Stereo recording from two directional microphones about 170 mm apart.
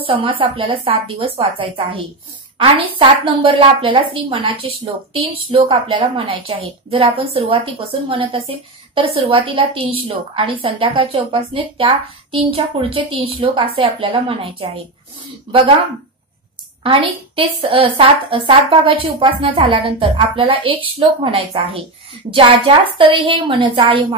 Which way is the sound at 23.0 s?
30° right (ahead or behind).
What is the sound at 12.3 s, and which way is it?
A woman's voice, 30° right (ahead or behind).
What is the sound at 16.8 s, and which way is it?
A woman's voice, 30° right (ahead or behind).